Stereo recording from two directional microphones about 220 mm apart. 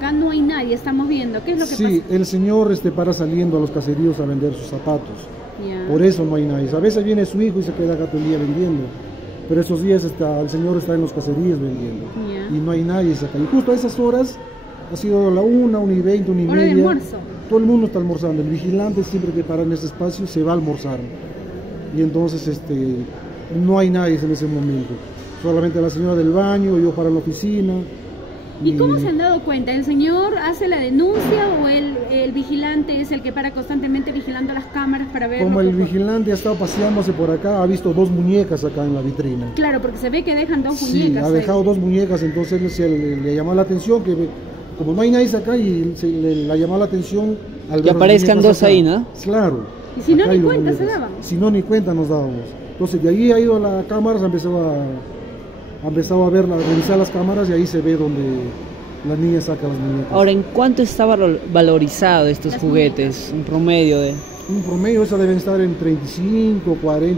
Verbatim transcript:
Acá no hay nadie, estamos viendo. ¿Qué es lo que sí, pasa? Sí, el señor este, para saliendo a los caseríos a vender sus zapatos. Yeah. Por eso no hay nadie. A veces viene su hijo y se queda acá todo el día vendiendo. Pero esos días está, el señor está en los caseríos vendiendo. Yeah. Y no hay nadie acá. Y justo a esas horas, ha sido la una, una y veinte, una y media. ¿Hora de almuerzo? Todo el mundo está almorzando. El vigilante siempre que para en ese espacio se va a almorzar. Y entonces este, no hay nadie en ese momento. Solamente la señora del baño, yo para la oficina. ¿Y cómo se han dado cuenta? ¿El señor hace la denuncia o el, el vigilante es el que para constantemente vigilando las cámaras para ver? Como el vigilante ha estado paseándose por acá, ha visto dos muñecas acá en la vitrina. Claro, porque se ve que dejan dos sí, muñecas. Sí, ha dejado ahí. dos muñecas, entonces le, le, le llamó la atención, que como no hay nadie acá, y se, le, le llamó la atención al ver que aparezcan dos acá. Ahí, ¿no? Claro. Y si no ni cuenta se daban. Si no ni cuenta nos dábamos. Entonces de ahí ha ido a la cámara, se empezó a... ha empezado a ver, a revisar las cámaras y ahí se ve donde la niña saca las muñecas. Ahora, ¿en cuánto está valorizado estos las juguetes? Muñecas. Un promedio de... Un promedio, esas deben estar en treinta y cinco, cuarenta.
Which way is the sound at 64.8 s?
5° left (ahead or behind).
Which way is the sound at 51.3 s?
10° left (ahead or behind).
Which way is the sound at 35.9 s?
10° left (ahead or behind).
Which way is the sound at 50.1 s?
50° left (ahead or behind).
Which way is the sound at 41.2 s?
Centre (ahead or behind).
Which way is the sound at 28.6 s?
50° left (ahead or behind).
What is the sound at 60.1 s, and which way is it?
Speech, 30° right (ahead or behind).